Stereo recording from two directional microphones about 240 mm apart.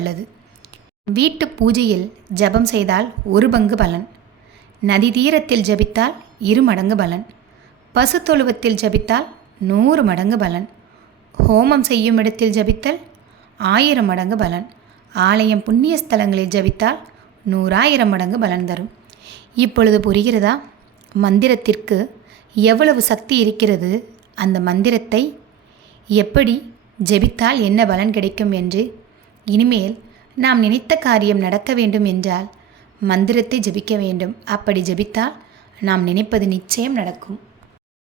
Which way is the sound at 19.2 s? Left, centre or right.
Right.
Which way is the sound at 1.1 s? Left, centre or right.
Right.